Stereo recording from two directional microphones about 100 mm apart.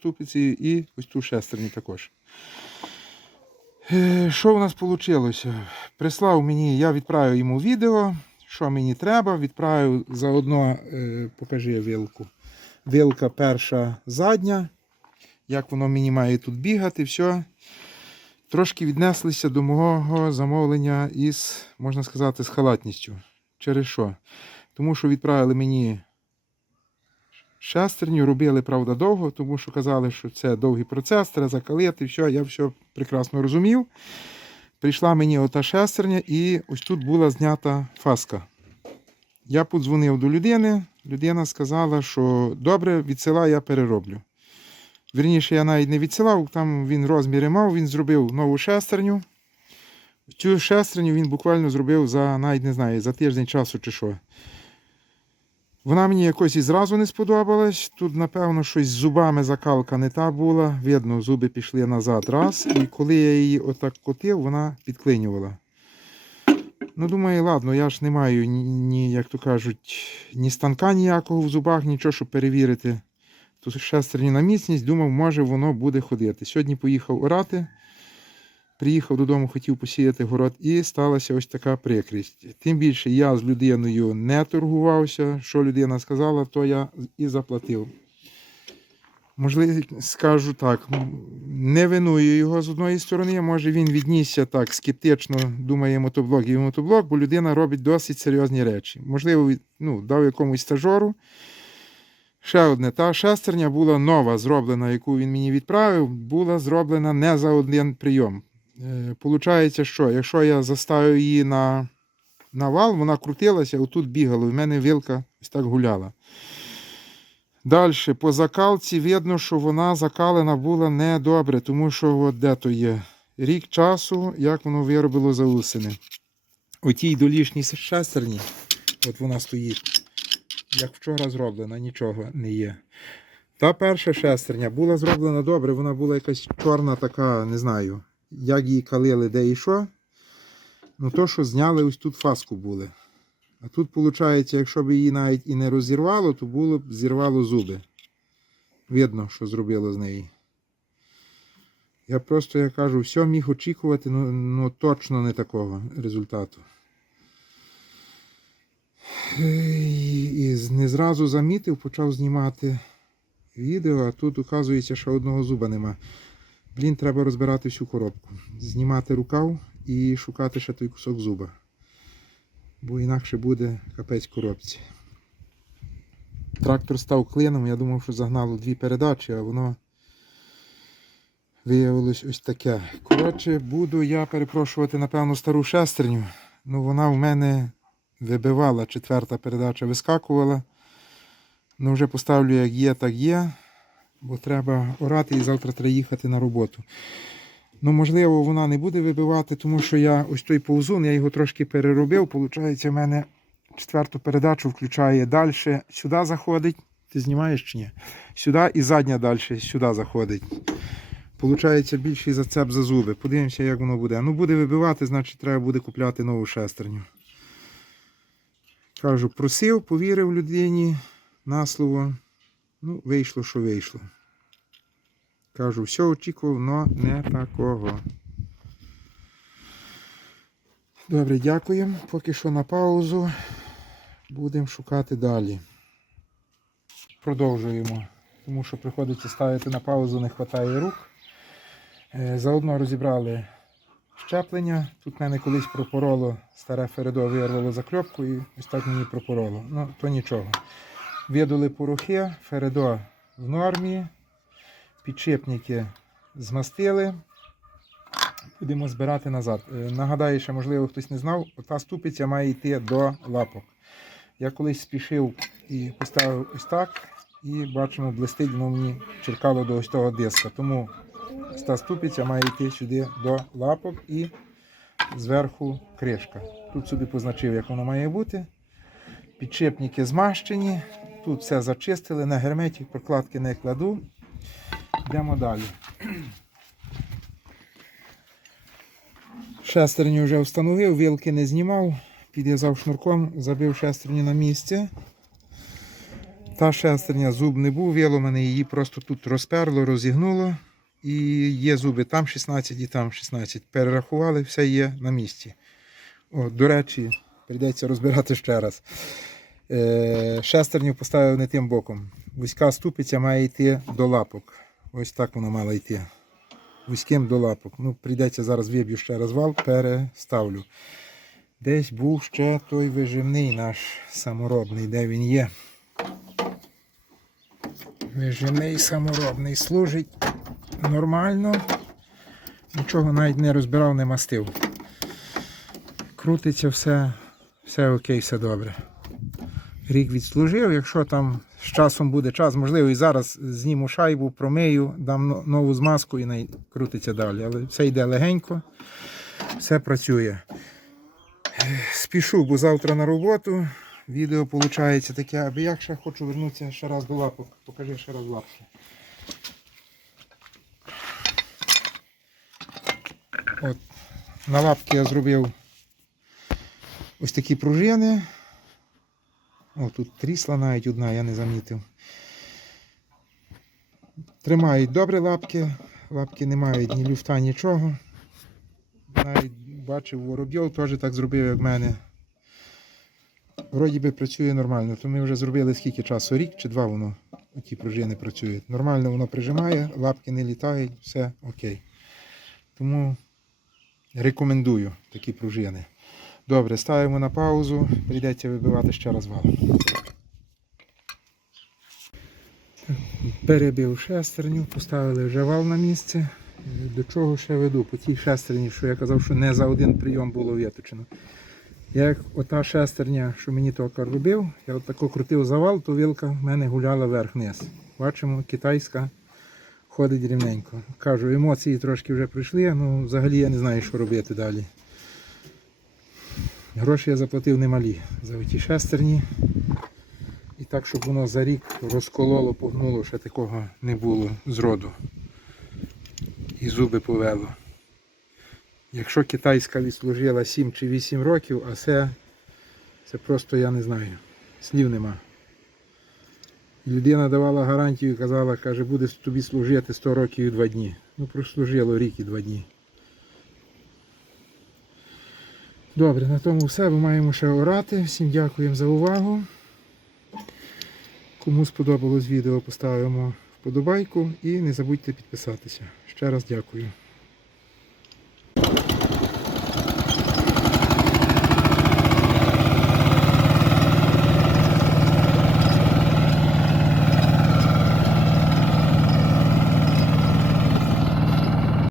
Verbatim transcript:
ступиці і ось ту шестерню також. Що у нас вийшло? Прислав мені, я відправив йому відео, що мені треба, відправив заодно, покажи вилку. Вилка перша задня, як воно мені має тут бігати, все. Трошки віднеслися до мого замовлення із, можна сказати, з халатністю. Через що? Тому що відправили мені шестерню, робили, правда, довго, тому що казали, що це довгий процес, треба закалити, все, я все прекрасно розумів. Прийшла мені ота шестерня і ось тут була знята фаска. Я подзвонив до людини, людина сказала, що добре, відсилай, я перероблю. Вірніше, я навіть не відсилав, там він розміри мав, він зробив нову шестерню. Цю шестерню він буквально зробив за, навіть не знаю, за тиждень часу чи що. Вона мені якось і зразу не сподобалась. Тут, напевно, щось з зубами закалка не та була. Видно, зуби пішли назад раз. І коли я її отак котив, вона підклинювала. Ну, думаю, ладно, я ж не маю, ні, як то кажуть, ні станка ніякого в зубах, нічого, щоб перевірити ту шестерню на міцність. Думав, може воно буде ходити. Сьогодні поїхав орати. Приїхав додому, хотів посіяти город і сталася ось така прикрість. Тим більше я з людиною не торгувався. Що людина сказала, то я і заплатив. Можливо, скажу так, не виную його з одної сторони. Може він віднісся так скептично, думає мотоблок і мотоблок, бо людина робить досить серйозні речі. Можливо, ну, дав якомусь стажору. Ще одне, та шестерня була нова, зроблена, яку він мені відправив, була зроблена не за один прийом. Получається, що якщо я заставив її на, на вал, вона крутилася, отут бігала, в мене вилка ось так гуляла. Далі, по закалці видно, що вона закалена була недобре, тому що от де то є рік часу, як воно виробило заусини. У тій долішній шестерні, от вона стоїть, як вчора зроблена, нічого не є. Та перша шестерня була зроблена добре, вона була якась чорна така, не знаю, як її калили, де і що. Ну то, що зняли, ось тут фаску були. А тут, виходить, якщо б її навіть і не розірвало, то було б зірвало зуби. Видно, що зробило з неї. Я просто, я кажу, все міг очікувати, ну, ну точно не такого результату. І, і не зразу замітив, почав знімати відео, а тут, оказується, що одного зуба нема. Блін, треба розбирати всю коробку. Знімати рукав і шукати ще той кусок зуба. Бо інакше буде капець коробці. Трактор став клином, я думав, що загнало дві передачі, а воно виявилось ось таке. Коротше, буду я перепрошувати, напевно, стару шестерню. Ну, вона в мене вибивала, четверта передача вискакувала. Ну, вже поставлю, як є, так є. Бо треба орати і завтра треба їхати на роботу. Ну, можливо, вона не буде вибивати, тому що я ось той повзун, я його трошки переробив. Получається, в мене четверту передачу включає далі. Сюди заходить. Ти знімаєш чи ні? Сюди і задня далі сюди заходить. Получається, більший зацеп за зуби. Подивимося, як воно буде. Ну, буде вибивати, значить, треба буде купляти нову шестерню. Кажу, просив, повірив людині на слово. Ну, вийшло, що вийшло. Кажу, все очікував, але не такого. Добре, дякуємо. Поки що на паузу. Будемо шукати далі. Продовжуємо. Тому що приходиться ставити на паузу, не вистачає рук. Заодно розібрали щеплення. Тут мене колись пропороло, старе Фередо вирвало закльопку і ось так мені пропороло. Ну, то нічого. Видали порохи, Фередо в нормі, підшипники змастили, Будемо збирати назад. Нагадаю, що, можливо, хтось не знав, ота ступиця має йти до лапок. Я колись спішив і поставив ось так, і бачимо, блистить, воно мені черкало до ось того диска. Тому ось та ступиця має йти сюди до лапок і зверху кришка. Тут собі позначив, як воно має бути. Підшипники змащені, тут все зачистили, на герметик прокладки не кладу. Йдемо далі. Шестерню вже встановив, вилки не знімав, підв'язав шнурком, забив шестерню на місце. Та шестерня, зуб не був, вило мене її просто тут розперло, розігнуло. І є зуби там шістнадцять і там шістнадцять. Перерахували, все є на місці. О, до речі, прийдеться розбирати ще раз. Е, шестерню поставив не тим боком. Вузька ступиця має йти до лапок. Ось так вона мала йти. Вузьким до лапок. Ну, прийдеться зараз виб'ю ще раз вал, переставлю. Десь був ще той вижимний наш саморобний, де він є. Вижимний саморобний служить нормально. Нічого навіть не розбирав, не мастив. Крутиться все, все окей, все добре. Рік відслужив, якщо там з часом буде час, можливо і зараз зніму шайбу, промию, дам нову змазку і крутиться далі. Але все йде легенько, все працює. Спішу, бо завтра на роботу. Відео виходить таке, аби як ще хочу вернутися ще раз до лапок. Покажи ще раз лапки. От, на лапки я зробив ось такі пружини. О, тут трісла навіть одна, я не замітив. Тримають добре лапки, лапки не мають ні люфта, нічого. Навіть бачив, Воробйов теж так зробив, як в мене. Вроді би працює нормально, то ми вже зробили скільки часу, рік чи два воно, ті пружини працюють. Нормально воно прижимає, лапки не літають, все окей. Тому рекомендую такі пружини. Добре, ставимо на паузу, прийдеться вибивати ще раз вал. Перебив шестерню, поставили вже вал на місце. До чого ще веду? По тій шестерні, що я казав, що не за один прийом було виточено. Як ота шестерня, що мені токар робив, я отако крутив за вал, то вилка в мене гуляла вверх-вниз. Бачимо, китайська ходить рівненько. Кажу, емоції трошки вже пройшли, ну взагалі я не знаю, що робити далі. Гроші я заплатив немалі за ті шестерні. І так, щоб воно за рік розкололо, погнуло, ще такого не було зроду. І зуби повело. Якщо китайська відслужила сім чи вісім років, а це, це просто я не знаю, слів нема. Людина давала гарантію і казала, каже, буде тобі служити сто років і два дні. Ну, прослужило рік і два дні. Добре, на тому все, ми маємо ще орати. Всім дякуємо за увагу. Кому сподобалось відео, поставимо вподобайку і не забудьте підписатися. Ще раз дякую.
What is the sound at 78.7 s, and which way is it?
Speech, 5° right (ahead or behind).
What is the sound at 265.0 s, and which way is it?
Speech, centre (ahead or behind).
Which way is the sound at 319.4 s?
40° right (ahead or behind).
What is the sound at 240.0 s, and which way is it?
Speech, 30° right (ahead or behind).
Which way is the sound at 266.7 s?
25° right (ahead or behind).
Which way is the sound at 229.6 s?
20° right (ahead or behind).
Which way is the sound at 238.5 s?
5° right (ahead or behind).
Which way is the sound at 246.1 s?
10° right (ahead or behind).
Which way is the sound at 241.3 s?
5° right (ahead or behind).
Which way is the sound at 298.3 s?
Centre (ahead or behind).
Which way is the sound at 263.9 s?
Centre (ahead or behind).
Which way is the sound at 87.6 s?
25° left (ahead or behind).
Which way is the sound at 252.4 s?
25° right (ahead or behind).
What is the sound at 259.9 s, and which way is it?
Speech, 30° right (ahead or behind).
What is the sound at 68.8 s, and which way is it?
Speech, 10° right (ahead or behind).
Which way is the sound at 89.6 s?
5° right (ahead or behind).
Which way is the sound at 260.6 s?
5° right (ahead or behind).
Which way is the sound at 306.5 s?
20° right (ahead or behind).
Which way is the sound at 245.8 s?
30° right (ahead or behind).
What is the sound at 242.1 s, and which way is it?
Speech, 25° right (ahead or behind).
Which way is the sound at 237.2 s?
Centre (ahead or behind).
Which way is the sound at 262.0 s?
25° right (ahead or behind).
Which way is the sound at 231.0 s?
20° right (ahead or behind).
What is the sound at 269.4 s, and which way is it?
Speech, 20° right (ahead or behind).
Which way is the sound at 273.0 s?
10° right (ahead or behind).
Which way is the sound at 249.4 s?
10° right (ahead or behind).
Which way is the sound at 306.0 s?
5° right (ahead or behind).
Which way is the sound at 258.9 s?
20° right (ahead or behind).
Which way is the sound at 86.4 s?
10° left (ahead or behind).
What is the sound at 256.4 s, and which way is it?
Speech, centre (ahead or behind).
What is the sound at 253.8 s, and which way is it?
Speech, 20° right (ahead or behind).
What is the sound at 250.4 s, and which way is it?
Speech, centre (ahead or behind).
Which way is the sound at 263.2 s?
10° right (ahead or behind).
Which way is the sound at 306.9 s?
45° right (ahead or behind).